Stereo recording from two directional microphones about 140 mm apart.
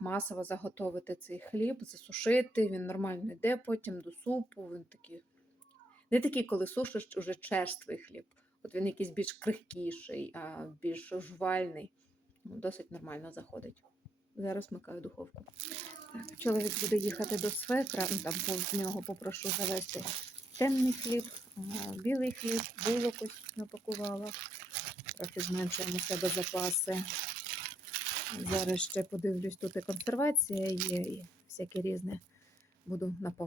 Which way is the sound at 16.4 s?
15° left (ahead or behind).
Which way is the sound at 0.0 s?
10° left (ahead or behind).